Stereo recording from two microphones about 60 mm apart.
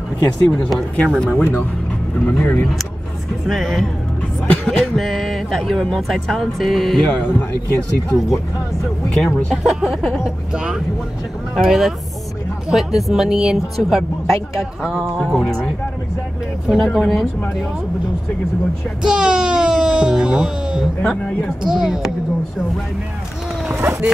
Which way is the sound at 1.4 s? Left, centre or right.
Left.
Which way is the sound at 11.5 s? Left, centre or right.
Centre.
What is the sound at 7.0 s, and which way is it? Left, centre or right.
Speech, left.